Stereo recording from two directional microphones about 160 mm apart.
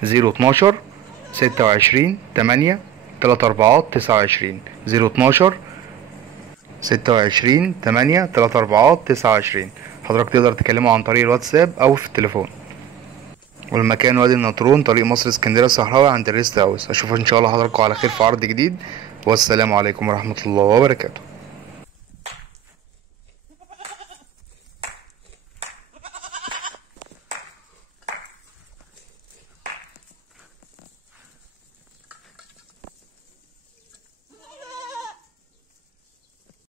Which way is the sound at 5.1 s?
15° right (ahead or behind).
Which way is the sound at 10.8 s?
15° right (ahead or behind).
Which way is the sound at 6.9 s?
30° right (ahead or behind).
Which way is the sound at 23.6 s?
40° right (ahead or behind).